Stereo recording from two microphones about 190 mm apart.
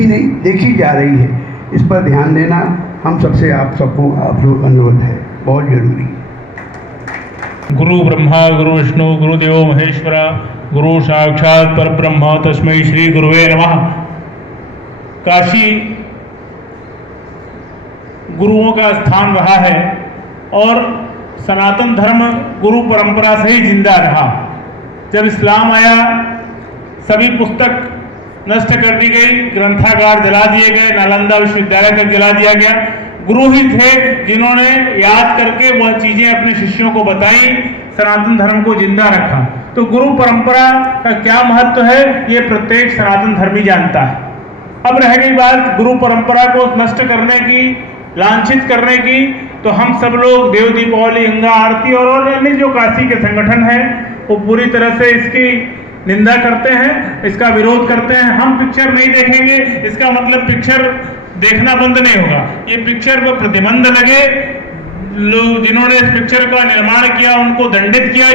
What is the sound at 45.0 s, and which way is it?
A man's voice, 20° right (ahead or behind).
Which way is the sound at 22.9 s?
25° left (ahead or behind).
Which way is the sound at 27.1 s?
30° left (ahead or behind).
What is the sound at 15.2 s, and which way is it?
Speech, 30° left (ahead or behind).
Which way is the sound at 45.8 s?
25° right (ahead or behind).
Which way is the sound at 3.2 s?
25° left (ahead or behind).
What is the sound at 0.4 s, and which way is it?
A man's voice, 45° right (ahead or behind).